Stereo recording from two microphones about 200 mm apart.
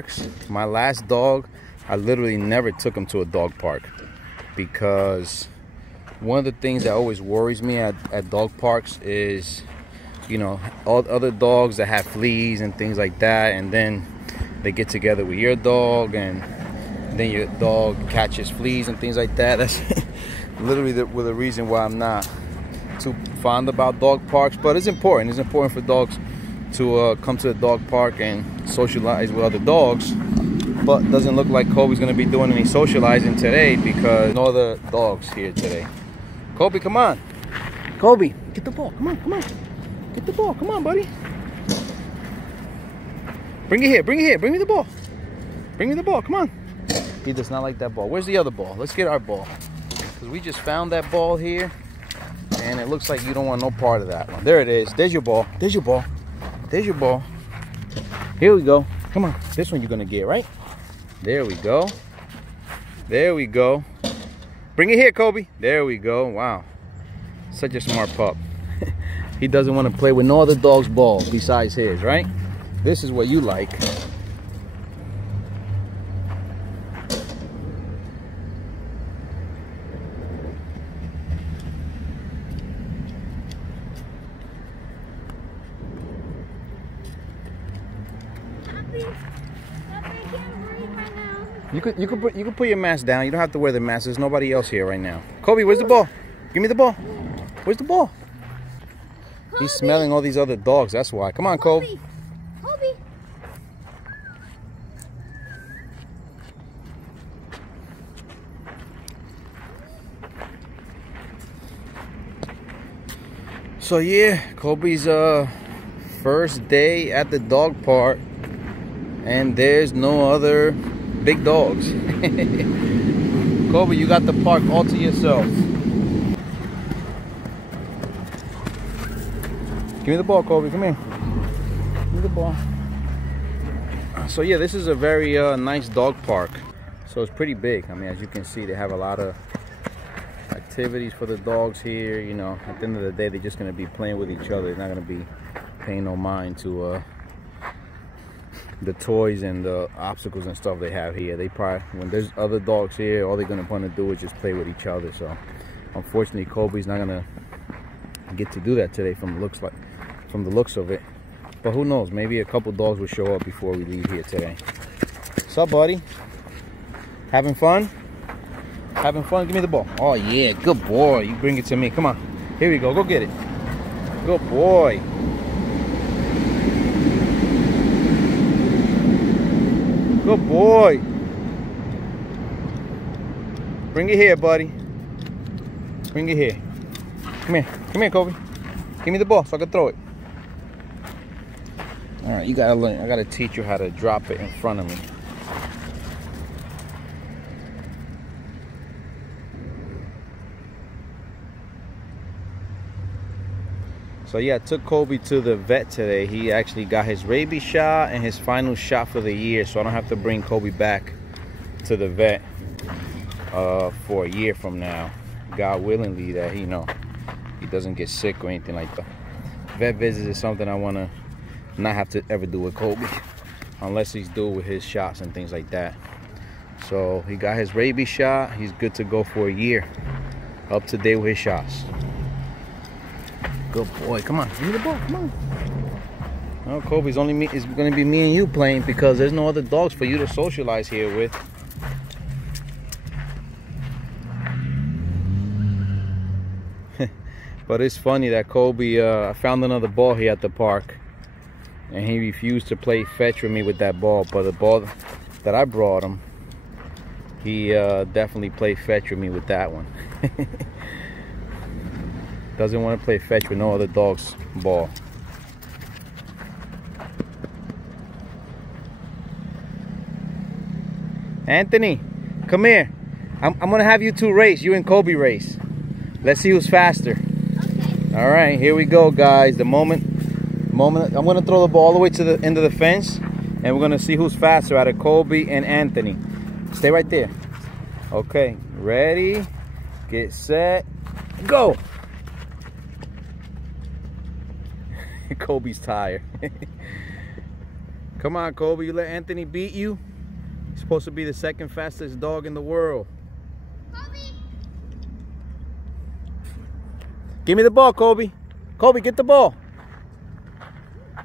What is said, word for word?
My last dog, I literally never took him to a dog park because one of the things that always worries me at, at dog parks is, you know, all other dogs that have fleas and things like that, and then they get together with your dog and then your dog catches fleas and things like that. That's literally the, the reason why I'm not too fond about dog parks. But it's important. It's important for dogs to uh, come to the dog park and socialize with other dogs. But it doesn't look like Kobe's gonna be doing any socializing today because no other dogs here today. Kobe, come on. Kobe, get the ball. Come on, come on. Get the ball. Come on, buddy. Bring it here. Bring it here. Bring me the ball. Bring me the ball. Come on. He does not like that ball. Where's the other ball? Let's get our ball. Because we just found that ball here. And it looks like you don't want no part of that one. There it is. There's your ball. There's your ball. There's your ball. Here we go. Come on. This one you're going to get, right? There we go. There we go. Bring it here, Kobe. There we go. Wow. Such a smart pup. He doesn't want to play with no other dog's ball besides his, right? This is what you like. You could you could put you could put your mask down. You don't have to wear the mask. There's nobody else here right now. Kobe, where's the ball? Give me the ball. Where's the ball? Kobe. He's smelling all these other dogs. That's why. Come on, Kobe. Kobe. So yeah, Kobe's uh first day at the dog park, and there's no other big dogs. Kobe, you got the park all to yourself. Give me the ball, Kobe. Come here. Give me the ball. So yeah, this is a very uh, nice dog park. So it's pretty big. I mean, as you can see, they have a lot of activities for the dogs here. You know, at the end of the day, they're just going to be playing with each other. They're not going to be paying no mind to uh, the toys and the obstacles and stuff they have here. They probably, when there's other dogs here, all they're going to want to do is just play with each other. So unfortunately, Kobe's not going to get to do that today from the looks like from the looks of it. But who knows? Maybe a couple dogs will show up before we leave here today. What's up, buddy? Having fun? Having fun? Give me the ball. Oh, yeah. Good boy. You bring it to me. Come on. Here we go. Go get it. Good boy. Good boy. Bring it here, buddy. Bring it here. Come here. Come here, Kobe. Give me the ball so I can throw it. All right, you gotta learn. I gotta teach you how to drop it in front of me. So yeah, I took Kobe to the vet today. He actually got his rabies shot and his final shot for the year, so I don't have to bring Kobe back to the vet uh, for a year from now. God willingly that he, you know, he doesn't get sick or anything like that. Vet visits is something I want to not have to ever do with Kobe, unless he's due with his shots and things like that. So he got his rabies shot. He's good to go for a year, up to date with his shots. Good boy. Come on, give me the ball. Come on. No, Kobe's only me. It's gonna be me and you playing because there's no other dogs for you to socialize here with. But it's funny that Kobe, uh, I found another ball here at the park, and he refused to play fetch with me with that ball. But the ball that I brought him, he uh, definitely played fetch with me with that one. Doesn't want to play fetch with no other dog's ball. Anthony, come here. I'm, I'm gonna have you two race. You and Kobe race. Let's see who's faster. Okay. All right, here we go, guys. The moment, moment. I'm gonna throw the ball all the way to the end of the fence, and we're gonna see who's faster out of Kobe and Anthony. Stay right there. Okay, ready, get set, go. Kobe's tired. Come on, Kobe, you let Anthony beat you? He's supposed to be the second fastest dog in the world. Kobe. Give me the ball, Kobe. Kobe, get the ball.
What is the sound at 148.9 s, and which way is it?
Speech, 10° left (ahead or behind).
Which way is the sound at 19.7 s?
45° left (ahead or behind).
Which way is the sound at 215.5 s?
Centre (ahead or behind).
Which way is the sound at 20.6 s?
10° left (ahead or behind).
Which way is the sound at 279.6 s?
Centre (ahead or behind).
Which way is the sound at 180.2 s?
Centre (ahead or behind).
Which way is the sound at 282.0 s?
Centre (ahead or behind).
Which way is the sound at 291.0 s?
10° right (ahead or behind).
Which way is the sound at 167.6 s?
15° left (ahead or behind).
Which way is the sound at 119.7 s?
10° left (ahead or behind).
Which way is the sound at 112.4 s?
25° right (ahead or behind).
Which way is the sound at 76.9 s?
15° right (ahead or behind).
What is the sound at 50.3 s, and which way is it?
Speech, 5° left (ahead or behind).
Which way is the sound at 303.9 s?
Centre (ahead or behind).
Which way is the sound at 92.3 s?
5° right (ahead or behind).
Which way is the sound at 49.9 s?
30° left (ahead or behind).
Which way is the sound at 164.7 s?
40° right (ahead or behind).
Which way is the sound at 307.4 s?
25° left (ahead or behind).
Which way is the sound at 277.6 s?
Centre (ahead or behind).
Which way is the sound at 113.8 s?
15° left (ahead or behind).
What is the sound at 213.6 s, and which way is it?
Speech, 5° right (ahead or behind).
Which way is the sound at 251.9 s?
10° left (ahead or behind).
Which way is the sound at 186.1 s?
10° right (ahead or behind).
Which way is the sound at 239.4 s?
Centre (ahead or behind).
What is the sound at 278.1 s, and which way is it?
Speech, 10° right (ahead or behind).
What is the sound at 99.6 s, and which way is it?
Speech, 25° left (ahead or behind).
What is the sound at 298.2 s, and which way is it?
Speech, 5° right (ahead or behind).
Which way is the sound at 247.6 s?
Centre (ahead or behind).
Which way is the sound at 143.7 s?
15° left (ahead or behind).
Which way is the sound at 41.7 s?
15° left (ahead or behind).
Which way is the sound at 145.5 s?
10° left (ahead or behind).